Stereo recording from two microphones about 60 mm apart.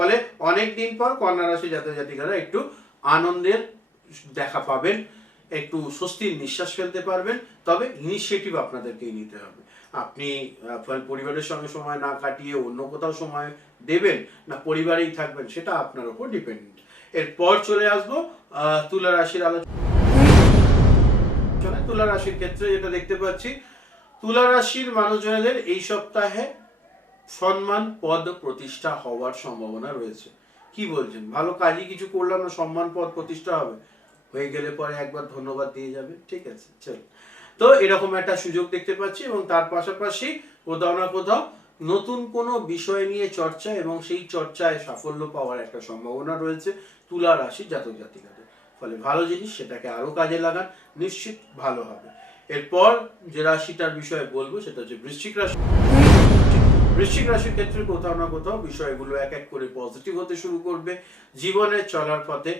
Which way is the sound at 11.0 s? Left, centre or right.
Left.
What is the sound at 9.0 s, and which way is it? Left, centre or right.
Speech, centre.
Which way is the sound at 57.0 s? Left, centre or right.
Centre.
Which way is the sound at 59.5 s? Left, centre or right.
Left.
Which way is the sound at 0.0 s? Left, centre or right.
Centre.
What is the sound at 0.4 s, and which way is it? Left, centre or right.
Speech, centre.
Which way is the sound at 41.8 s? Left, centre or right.
Centre.